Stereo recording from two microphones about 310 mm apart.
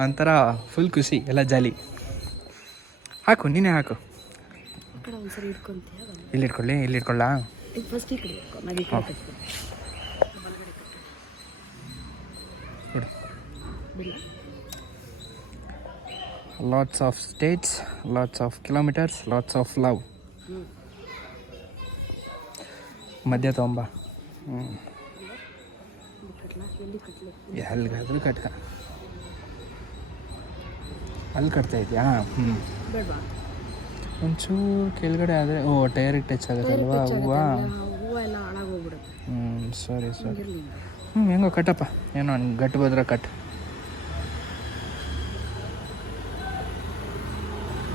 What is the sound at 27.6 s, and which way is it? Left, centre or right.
Speech, centre.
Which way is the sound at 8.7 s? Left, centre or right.
Centre.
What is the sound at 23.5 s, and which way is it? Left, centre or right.
Speech, centre.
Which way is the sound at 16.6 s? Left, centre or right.
Centre.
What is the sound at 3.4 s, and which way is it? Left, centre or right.
Speech, centre.